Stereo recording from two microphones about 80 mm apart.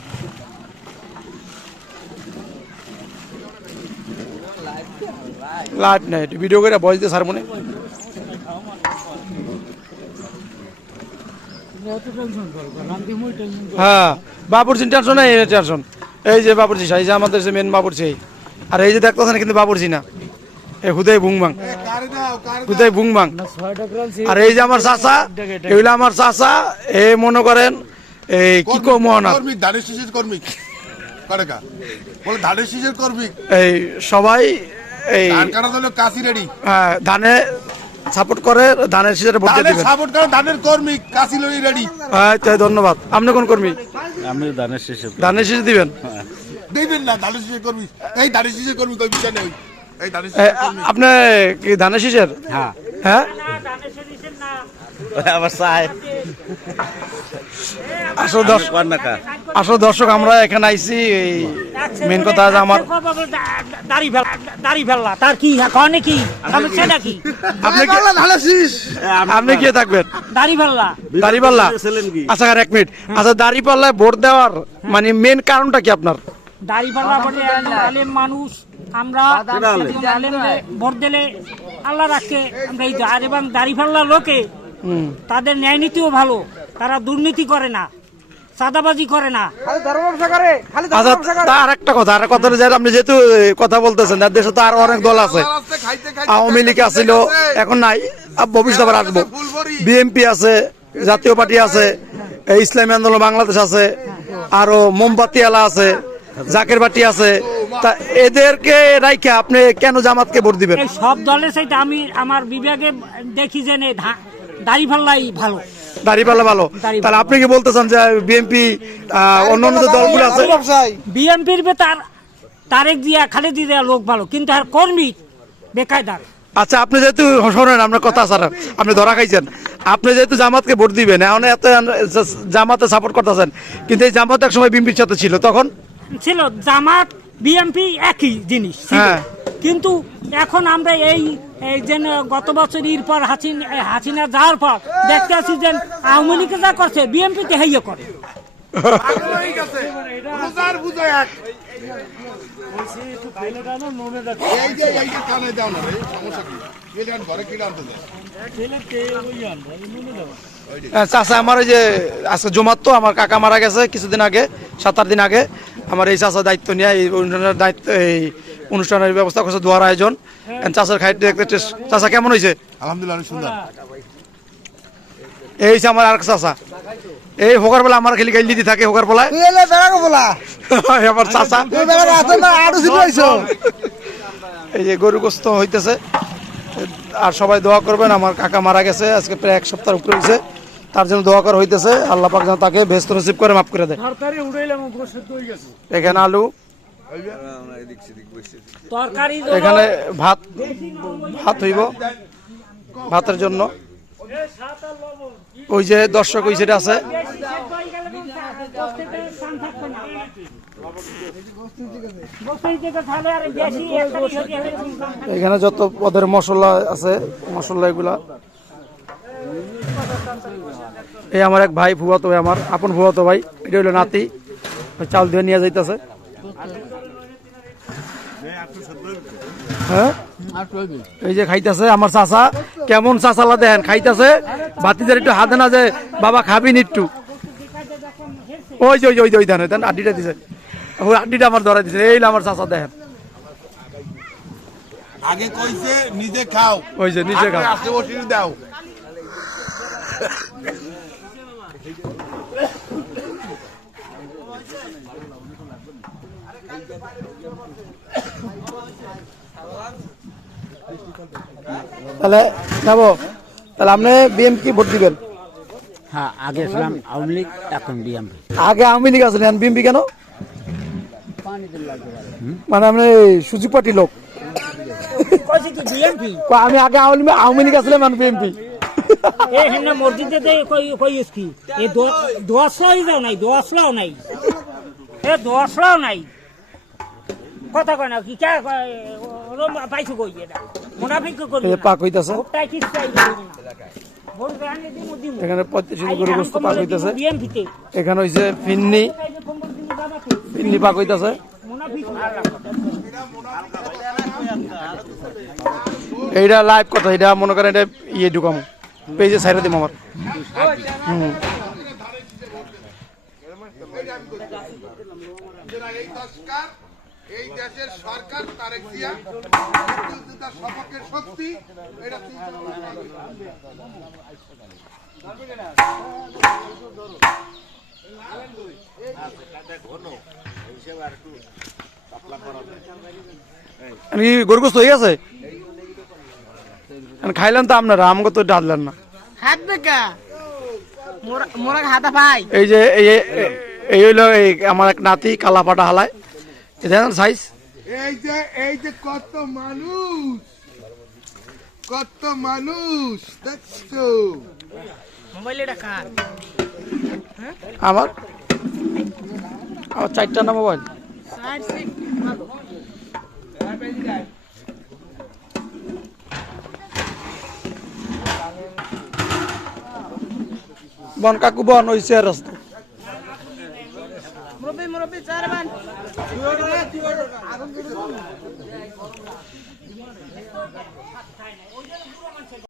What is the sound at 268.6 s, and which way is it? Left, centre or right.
A man's voice, right.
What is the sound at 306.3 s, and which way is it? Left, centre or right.
A man's voice, centre.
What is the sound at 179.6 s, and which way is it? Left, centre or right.
Speech, right.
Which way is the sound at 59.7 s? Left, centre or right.
Centre.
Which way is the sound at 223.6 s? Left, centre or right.
Centre.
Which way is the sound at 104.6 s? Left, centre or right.
Right.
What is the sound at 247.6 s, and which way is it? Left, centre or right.
A man's voice, centre.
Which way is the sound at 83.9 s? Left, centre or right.
Right.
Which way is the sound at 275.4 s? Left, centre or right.
Right.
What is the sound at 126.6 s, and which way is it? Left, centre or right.
A man's voice, right.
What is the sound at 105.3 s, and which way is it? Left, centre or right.
A man's voice, right.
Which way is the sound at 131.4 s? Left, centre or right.
Right.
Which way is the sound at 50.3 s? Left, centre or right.
Centre.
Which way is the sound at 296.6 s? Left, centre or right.
Centre.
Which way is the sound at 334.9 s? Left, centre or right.
Right.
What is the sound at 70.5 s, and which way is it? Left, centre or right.
Speech, right.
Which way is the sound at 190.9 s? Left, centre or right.
Right.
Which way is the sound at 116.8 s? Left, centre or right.
Right.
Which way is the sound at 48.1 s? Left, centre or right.
Right.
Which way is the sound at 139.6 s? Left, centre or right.
Right.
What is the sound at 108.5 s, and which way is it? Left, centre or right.
A man's voice, centre.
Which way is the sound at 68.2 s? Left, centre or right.
Right.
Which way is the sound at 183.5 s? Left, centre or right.
Centre.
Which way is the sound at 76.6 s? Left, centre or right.
Right.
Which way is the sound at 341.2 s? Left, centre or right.
Right.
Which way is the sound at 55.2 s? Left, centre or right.
Right.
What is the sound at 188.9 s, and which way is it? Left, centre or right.
Speech, right.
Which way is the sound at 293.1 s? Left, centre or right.
Centre.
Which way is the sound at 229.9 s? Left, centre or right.
Right.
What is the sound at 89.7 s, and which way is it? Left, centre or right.
Speech, centre.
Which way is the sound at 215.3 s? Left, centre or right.
Right.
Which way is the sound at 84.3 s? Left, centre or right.
Right.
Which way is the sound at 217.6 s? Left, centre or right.
Right.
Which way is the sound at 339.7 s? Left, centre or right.
Right.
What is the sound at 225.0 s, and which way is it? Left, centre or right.
Speech, right.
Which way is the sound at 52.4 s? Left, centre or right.
Right.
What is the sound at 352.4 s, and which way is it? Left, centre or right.
Speech, right.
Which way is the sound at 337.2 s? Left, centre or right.
Right.